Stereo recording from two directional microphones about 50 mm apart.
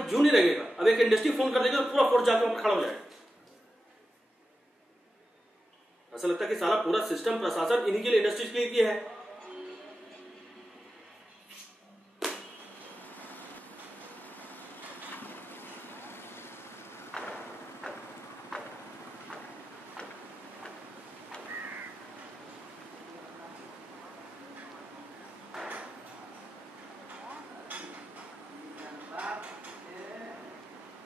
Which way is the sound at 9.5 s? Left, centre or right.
Centre.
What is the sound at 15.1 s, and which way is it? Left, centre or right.
Train, left.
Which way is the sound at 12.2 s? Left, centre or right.
Centre.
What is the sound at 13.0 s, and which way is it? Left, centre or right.
Vehicle, left.